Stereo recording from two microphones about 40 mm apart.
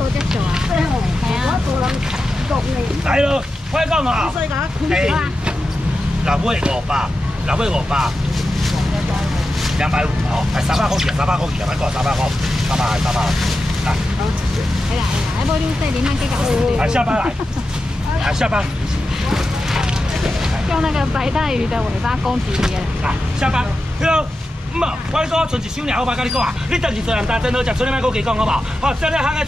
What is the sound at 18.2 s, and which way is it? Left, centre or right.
Speech, centre.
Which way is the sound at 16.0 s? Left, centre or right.
Centre.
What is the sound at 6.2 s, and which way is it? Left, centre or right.
Speech, centre.